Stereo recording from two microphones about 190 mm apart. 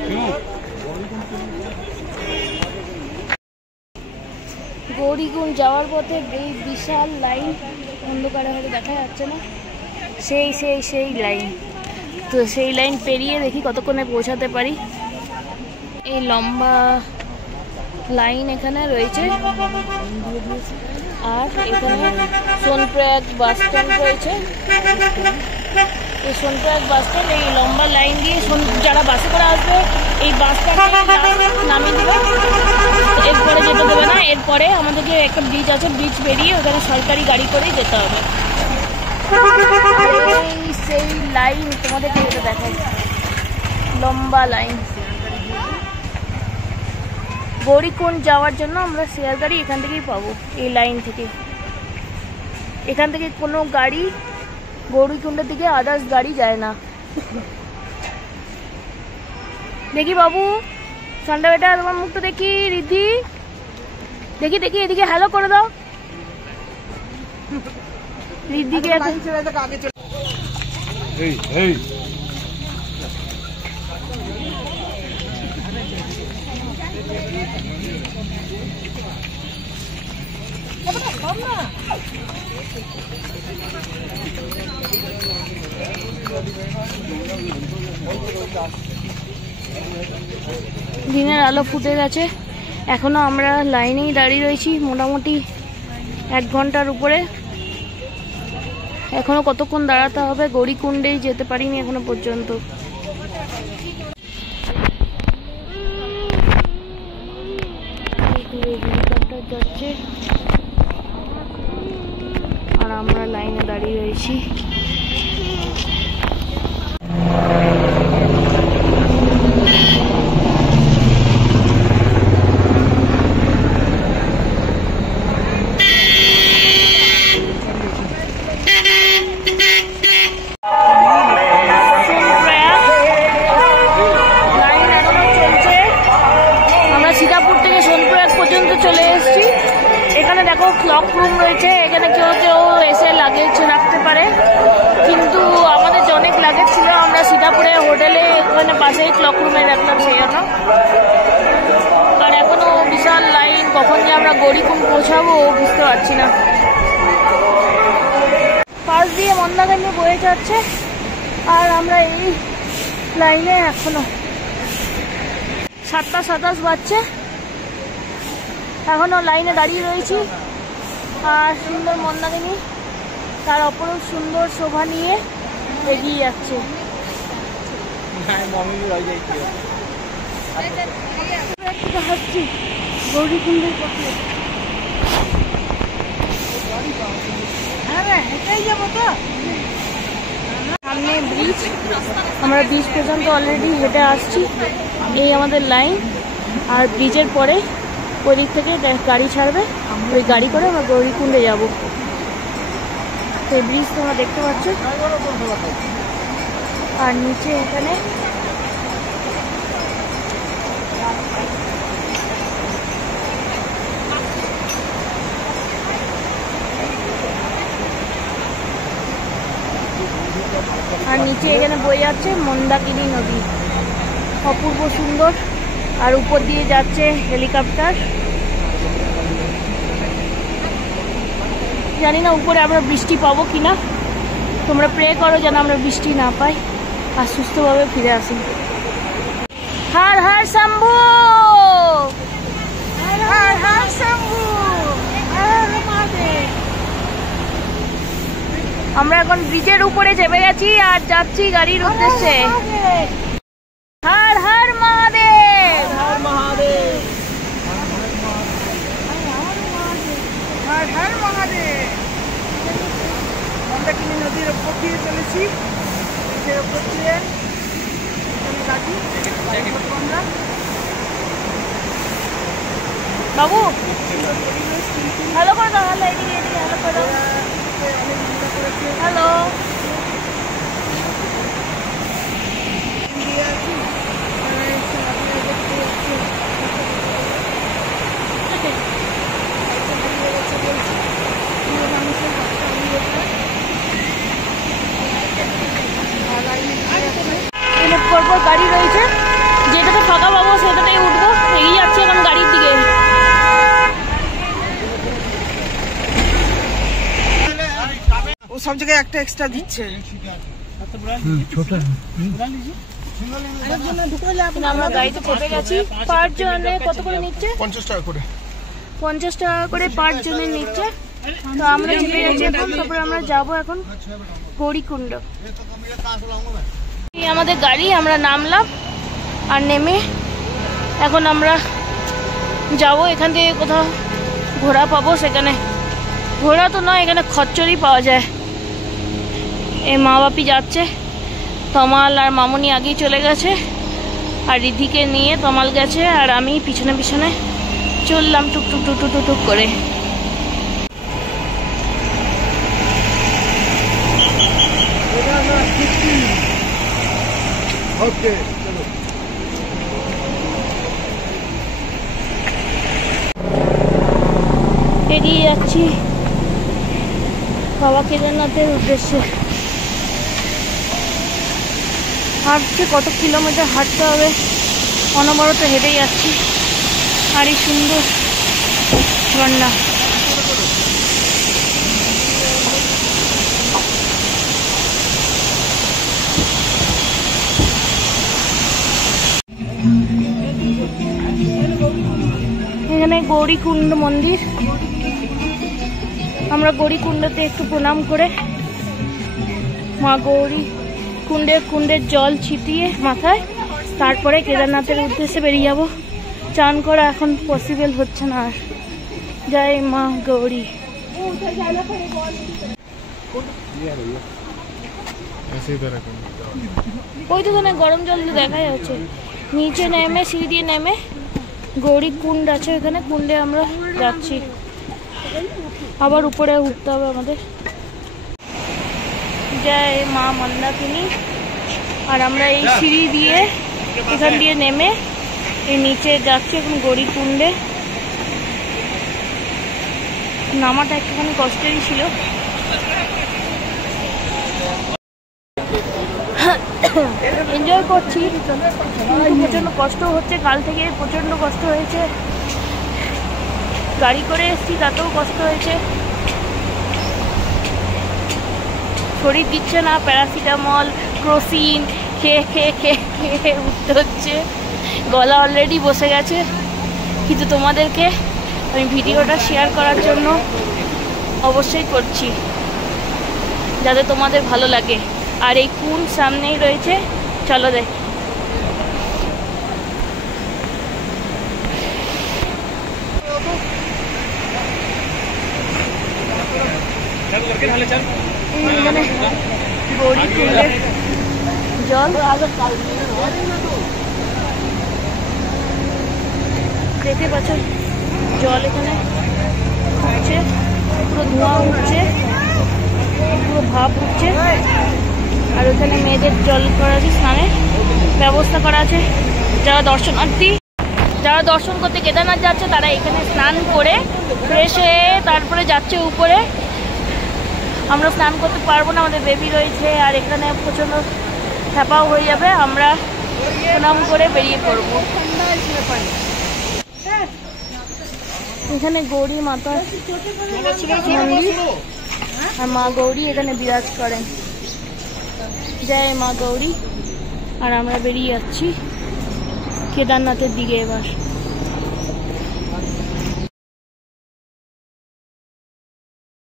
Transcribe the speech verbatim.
গৌরীকুণ্ড যাওয়ার পথে এই বিশাল লাইন, অন্ধকারে হয়তো দেখা যাচ্ছে না, সেই সেই সেই লাইন। তো সেই লাইন পেরিয়ে দেখি কতক্ষণে পৌঁছাতে পারি। এই লম্বা লাইন এখানে রয়েছে, আর এখানে সোনপ্রয়াগ বাস স্ট্যান্ড রয়েছে। এই সোনপ্রয়াগ বাস স্ট্যান্ড, এই লম্বা লাইন দিয়ে যারা বাসে করে আসবে এই বাস স্ট্যান্ডে নামিয়ে দেবে, এরপরে যেতে দেবে না। এরপরে আমাদেরকে একটা ব্রিজ আছে, ব্রিজ পেরিয়ে ওখানে সরকারি গাড়ি করেই যেতে হবে। এই সেই লাইন তোমাদেরকে যেটা দেখাই, লম্বা লাইন। গৌরীকুণ্ড যাওয়ার জন্য আমরা শেয়ার গাড়ি এখান থেকেই পাবো, এই লাইন থেকে। এখান থেকে কোনো গাড়ি গৌরীকুণ্ডের দিকে আদার্স গাড়ি যায় না। দেখি বাবু, ঠান্ডা বেটা তোমার মুখটা দেখি। রিদ্ধি দেখি দেখি, এদিকে হ্যালো করে দাও রিদ্ধিকে। দিনের আলো ফুটে গেছে, এখনো আমরা লাইনেই দাঁড়িয়ে রয়েছি মোটামুটি এক ঘন্টার উপরে। এখনো কতক্ষণ দাঁড়াতে হবে, গৌরীকুণ্ডেই যেতে পারিনি এখনো পর্যন্ত। হেলিকপ্টার যাচ্ছে আর আমরা লাইনে দাঁড়িয়ে রয়েছি। চলে এসেছি, এখানে দেখো ক্লক রুম রয়েছে, এখানে কেউ কেউ এসে লাগেজ রাখতে পারে, কিন্তু আমাদের যে অনেক লাগেজ ছিল আমরা সীতাপুরে হোটেলে ওখানে পাশেই ক্লক রুমে রাখলাম সেই জন্য। আর এখনো বিশাল লাইন, কখন যে আমরা গৌরীকুণ্ড পৌঁছাবো বুঝতে পারছি না। পাশ দিয়ে মন্দারমণি বয়ে যাচ্ছে আর আমরা এই লাইনে এখনো সাতটা সাতাশ বাজছে, এখনো লাইনে দাঁড়িয়ে রয়েছি। আর সুন্দর মন্দারমণি তার অপরূপ সুন্দর শোভা নিয়ে এগিয়ে যাচ্ছে। হাঁটছি গৌরীকুণ্ডের পথে। সামনে ব্রিজ, আমরা ব্রিজ পর্যন্ত অলরেডি হেঁটে আসছি, এই আমাদের লাইন। আর ব্রিজের পরে ওই দিক থেকে গাড়ি ছাড়বে, ওই গাড়ি করে আমরা গৌরীকুণ্ডে যাবো। সেই ব্রিজ তোমরা দেখতে পাচ্ছ, আর নিচে এখানে আর নিচে এখানে বয়ে যাচ্ছে মন্দাকিনী নদী, অপূর্ব সুন্দর। আর উপর দিয়ে যাচ্ছে হেলিকপ্টার, জানি না উপরে আমরা বৃষ্টি পাবো কিনা, তোমরা প্রে করো যেন আমরা বৃষ্টি না পাই আর সুস্থভাবে ফিরে আসি। হর হর শম্ভু, হর হর শম্ভু। আমরা এখন ব্রিজের উপরে চেপে গেছি আর যাচ্ছি গাড়ির উদ্দেশ্যে। হর হর মহাদেব, হর মহাদেব, হর হর মহাদেব। মন্দাকিনী নদীর উপর দিয়ে চলেছি, ব্রিজের উপর দিয়ে বাবু ভালো করে দাও, ভালো এদিকে এদিকে ভালো করে দাও। হ্যালো। গাড়ি রয়েছে, যেটাতে ফাঁকা পাবো সেটাতেই উঠবো। এগিয়ে যাচ্ছে এখন গাড়ির দিকে। ও সব জায়গায় একটা এক্সট্রা দিচ্ছে। আমরা গাড়িতে চেপে গেছি। পার জনে কত করে নিচ্ছে? পঞ্চাশ টাকা করে পঞ্চাশ টাকা করে পার জনে নিচ্ছে। তো আমরা চেপে গেছি এখন। তারপরে আমরা যাবো এখন গৌরীকুণ্ড। আমাদের গাড়ি, আমরা নামলাম আর নেমে এখন আমরা যাব এখান থেকে কোথাও ঘোড়া পাবো। সেখানে ঘোড়া তো নয়, এখানে খচ্চরই পাওয়া যায়। এই মা বাপি যাচ্ছে, তমাল আর মামুনি আগেই চলে গেছে, আর রিধিকে নিয়ে তমাল গেছে, আর আমি পিছনে পিছনে চললাম টুক টুক টুক টুক টুক করে। Okay, चलो। এগিয়ে যাচ্ছি বাবা কেদারনাথের উদ্দেশ্যে। হাঁটতে কত কিলোমিটার হাঁটতে হবে, অনবরত হেঁটে যাচ্ছি। আর এই সুন্দর ঝর্ণা, এখানে গৌরীকুণ্ড মন্দির। আমরা গৌরীকুণ্ডতে একটু প্রণাম করে মা গৌরী কুণ্ডে কুণ্ডের জল ছিটিয়ে মাথায়, তারপরে কেদারনাথের উদ্দেশ্যে বেরিয়ে যাব। চান করা এখন পসিবল হচ্ছে না আর। জয় মা গৌরী। ওই তো গরম জল দেখা যাচ্ছে। নিচে নেমে সিঁড়ি দিয়ে নেমে গৌরী কুণ্ড আছে, এখানে কুণ্ডে আমরা যাচ্ছি। আবার উপরে উঠতে হবে আমাদের। জয় মা মন্দাকিনী। আর আমরা এই সিঁড়ি দিয়ে এখান দিয়ে নেমে এই নিচে যাচ্ছি এখন গৌরী কুণ্ডে। নামাটা একটুখানি কষ্টেরই ছিল। এনজয় করছি, প্রচন্ড কষ্ট হচ্ছে। কাল থেকে প্রচন্ড কষ্ট হয়েছে। গাড়ি করে এসেছি, তাতেও কষ্ট হয়েছে। শরীর দিচ্ছে না, প্যারাসিটামল ক্রোসিন খেয়ে খেয়ে খেয়ে খেয়ে উঠতে হচ্ছে। গলা অলরেডি বসে গেছে, কিন্তু তোমাদেরকে আমি ভিডিওটা শেয়ার করার জন্য অবশ্যই করছি, যাতে তোমাদের ভালো লাগে। আর এই কুণ্ড সামনেই রয়েছে, চলো দেখ। গৌরীকুণ্ডের জল দেখতে পাচ্ছ, জল এখানে উঠছে, পুরো ধোঁয়া উঠছে, পুরো ভাপ উঠছে। আর ওখানে মেয়েদের জল করা আছে, স্নানের ব্যবস্থা করা আছে। যারা দর্শনার্থী, যারা দর্শন করতে কেদারনাথ যাচ্ছে, তারা এখানে স্নান করে ফ্রেশ হয়ে তারপরে যাচ্ছে উপরে। আমরা স্নান করতে পারবো না, আমাদের বেবি রয়েছে, আর এখানে প্রচণ্ড চাপাও হয়ে যাবে। আমরা প্রণাম করে বেরিয়ে পড়বো। এখানে গৌরী মাতা মন্দির, আর মা গৌরী এখানে বিরাজ করেন। জয় মা গৌরী। আর আমরা বেরিয়ে যাচ্ছি কেদারনাথের দিকে এবার।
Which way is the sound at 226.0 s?
10° left (ahead or behind).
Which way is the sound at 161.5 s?
15° left (ahead or behind).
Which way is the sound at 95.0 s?
15° left (ahead or behind).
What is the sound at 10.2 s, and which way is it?
Speech, 10° left (ahead or behind).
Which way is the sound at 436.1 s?
10° left (ahead or behind).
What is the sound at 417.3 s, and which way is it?
Speech, 50° left (ahead or behind).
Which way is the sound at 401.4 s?
15° left (ahead or behind).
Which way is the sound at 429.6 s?
5° left (ahead or behind).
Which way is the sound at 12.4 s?
5° left (ahead or behind).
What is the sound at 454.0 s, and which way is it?
Speech, 5° left (ahead or behind).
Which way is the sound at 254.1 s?
15° left (ahead or behind).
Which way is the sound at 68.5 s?
10° left (ahead or behind).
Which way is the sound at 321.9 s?
50° right (ahead or behind).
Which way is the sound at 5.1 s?
25° left (ahead or behind).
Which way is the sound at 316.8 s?
35° right (ahead or behind).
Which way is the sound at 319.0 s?
5° left (ahead or behind).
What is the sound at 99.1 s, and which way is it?
Speech, 20° left (ahead or behind).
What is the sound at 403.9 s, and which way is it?
Speech, 10° left (ahead or behind).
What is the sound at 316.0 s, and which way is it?
Speech, centre (ahead or behind).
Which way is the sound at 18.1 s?
50° left (ahead or behind).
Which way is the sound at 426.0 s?
30° left (ahead or behind).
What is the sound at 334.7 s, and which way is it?
Speech, 5° right (ahead or behind).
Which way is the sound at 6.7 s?
40° left (ahead or behind).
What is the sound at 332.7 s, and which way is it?
Speech, 5° right (ahead or behind).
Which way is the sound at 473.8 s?
Centre (ahead or behind).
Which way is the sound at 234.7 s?
20° left (ahead or behind).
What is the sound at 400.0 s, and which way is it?
Speech, 10° left (ahead or behind).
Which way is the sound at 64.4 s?
5° left (ahead or behind).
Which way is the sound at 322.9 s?
10° left (ahead or behind).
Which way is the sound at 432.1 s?
15° left (ahead or behind).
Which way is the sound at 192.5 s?
15° left (ahead or behind).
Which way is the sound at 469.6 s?
Centre (ahead or behind).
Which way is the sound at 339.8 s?
5° left (ahead or behind).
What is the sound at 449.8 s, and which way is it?
Speech, 10° left (ahead or behind).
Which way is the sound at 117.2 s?
Centre (ahead or behind).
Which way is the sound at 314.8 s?
15° left (ahead or behind).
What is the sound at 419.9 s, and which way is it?
A woman's voice, 30° left (ahead or behind).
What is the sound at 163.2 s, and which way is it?
Speech, 15° left (ahead or behind).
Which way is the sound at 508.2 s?
5° left (ahead or behind).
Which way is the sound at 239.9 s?
15° left (ahead or behind).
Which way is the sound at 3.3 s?
20° left (ahead or behind).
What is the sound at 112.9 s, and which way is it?
Music, 5° right (ahead or behind).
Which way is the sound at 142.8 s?
20° left (ahead or behind).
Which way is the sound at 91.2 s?
20° left (ahead or behind).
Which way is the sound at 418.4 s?
40° left (ahead or behind).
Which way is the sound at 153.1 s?
20° left (ahead or behind).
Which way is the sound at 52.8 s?
10° left (ahead or behind).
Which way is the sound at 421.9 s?
45° left (ahead or behind).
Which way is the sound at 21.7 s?
60° left (ahead or behind).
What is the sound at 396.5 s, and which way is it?
Speech, 15° left (ahead or behind).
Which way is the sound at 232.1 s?
25° left (ahead or behind).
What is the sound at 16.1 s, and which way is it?
A woman's voice, 45° left (ahead or behind).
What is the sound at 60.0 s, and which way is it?
Speech, 5° left (ahead or behind).